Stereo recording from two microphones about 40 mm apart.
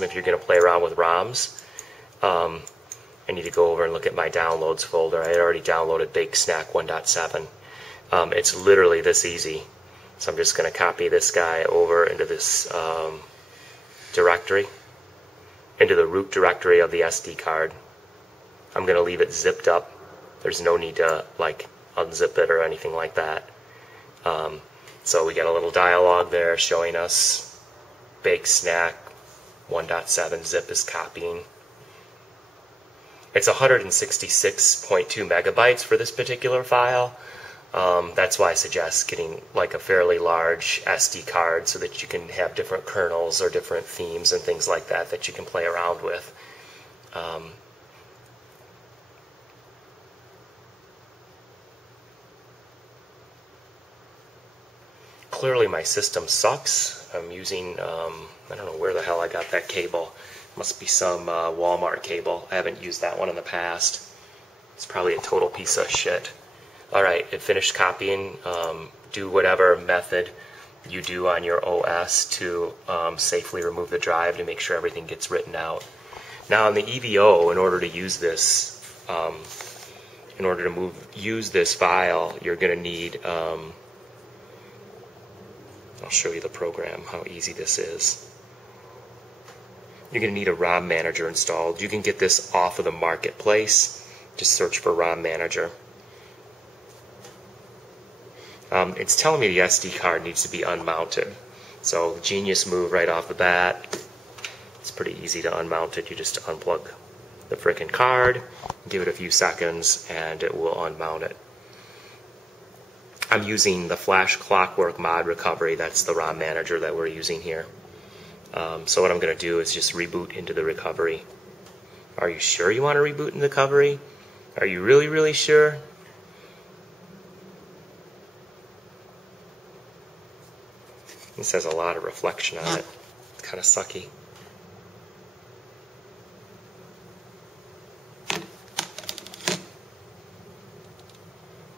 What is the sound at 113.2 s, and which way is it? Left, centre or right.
Speech, centre.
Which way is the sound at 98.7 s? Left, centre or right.
Centre.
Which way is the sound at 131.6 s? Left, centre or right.
Centre.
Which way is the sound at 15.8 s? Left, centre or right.
Centre.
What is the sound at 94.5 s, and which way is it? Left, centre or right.
Speech, centre.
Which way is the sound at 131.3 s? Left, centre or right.
Centre.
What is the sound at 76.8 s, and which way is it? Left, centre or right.
Speech, centre.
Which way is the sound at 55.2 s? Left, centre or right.
Centre.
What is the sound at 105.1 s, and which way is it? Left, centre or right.
Speech, centre.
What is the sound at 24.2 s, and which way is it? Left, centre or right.
Speech, centre.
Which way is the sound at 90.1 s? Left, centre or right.
Centre.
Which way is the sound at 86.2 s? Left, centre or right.
Centre.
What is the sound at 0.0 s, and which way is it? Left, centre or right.
Speech, centre.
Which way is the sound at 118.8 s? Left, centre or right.
Centre.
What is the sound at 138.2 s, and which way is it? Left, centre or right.
Typewriter, centre.